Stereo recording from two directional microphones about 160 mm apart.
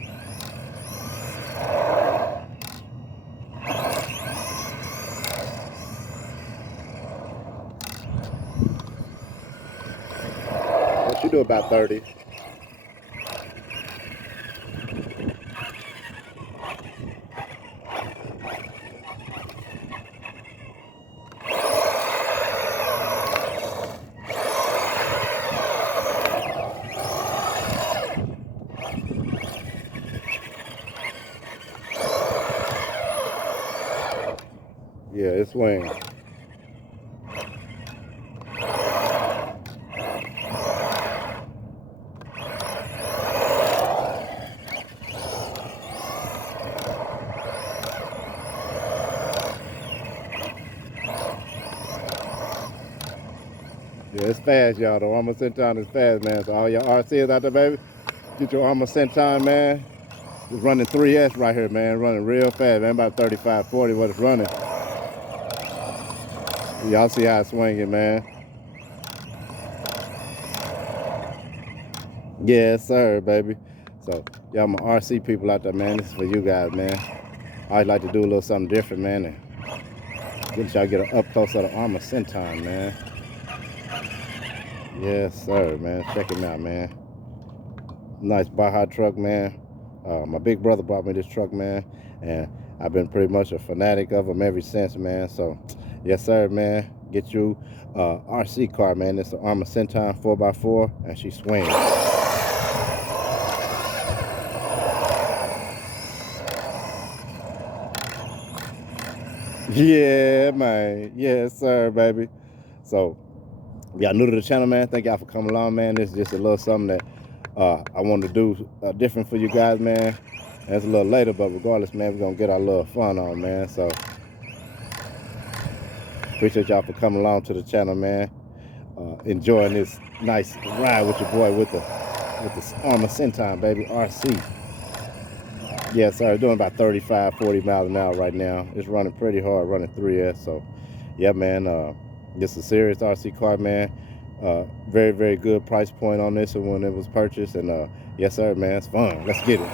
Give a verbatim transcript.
What you do about thirty? Yeah, it's weighing. Yeah, it's fast, y'all. The Arrma Centon is fast, man. So all your R Cs out there, baby, get your Arrma Centon, man. It's running three S right here, man. Running real fast, man. About thirty-five, forty what it's running. Y'all see how it's swinging, man. Yes, sir, baby. So, y'all my R C people out there, man. This is for you guys, man. I always like to do a little something different, man. And get y'all get an up close of the Arrma Centon, man. Yes, sir, man. Check him out, man. Nice Baja truck, man. Uh, my big brother brought me this truck, man. And I've been pretty much a fanatic of him ever since, man. So, yes, sir, man. Get you uh, R C car, man. It's the Arrma Centon four by four, and she swings. Yeah, man. Yes, sir, baby. So, if y'all new to the channel, man, thank y'all for coming along, man. This is just a little something that uh, I wanted to do uh, different for you guys, man. And it's a little later, but regardless, man, we're going to get our little fun on, man. So, appreciate y'all for coming along to the channel, man. Uh, enjoying this nice ride with your boy with the with the Arrma Centon, baby, R C. Yes, sir, doing about thirty-five, forty miles an hour right now. It's running pretty hard, running three S. So, yeah, man, uh, this is a serious R C car, man. Uh, very, very good price point on this when it was purchased. And, uh, yes, sir, man, it's fun. Let's get it.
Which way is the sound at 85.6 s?
55° left (ahead or behind).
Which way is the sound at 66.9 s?
60° left (ahead or behind).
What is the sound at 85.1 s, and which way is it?
Speech, 55° left (ahead or behind).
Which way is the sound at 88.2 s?
55° left (ahead or behind).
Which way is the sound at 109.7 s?
50° left (ahead or behind).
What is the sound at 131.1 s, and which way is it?
Speech, 15° left (ahead or behind).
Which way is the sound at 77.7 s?
55° left (ahead or behind).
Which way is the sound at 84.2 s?
Centre (ahead or behind).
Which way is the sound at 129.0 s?
50° left (ahead or behind).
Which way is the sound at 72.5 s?
55° left (ahead or behind).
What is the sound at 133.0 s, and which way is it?
Speech, 50° left (ahead or behind).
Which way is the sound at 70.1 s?
15° left (ahead or behind).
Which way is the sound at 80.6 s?
60° left (ahead or behind).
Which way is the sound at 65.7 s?
10° left (ahead or behind).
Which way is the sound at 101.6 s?
5° right (ahead or behind).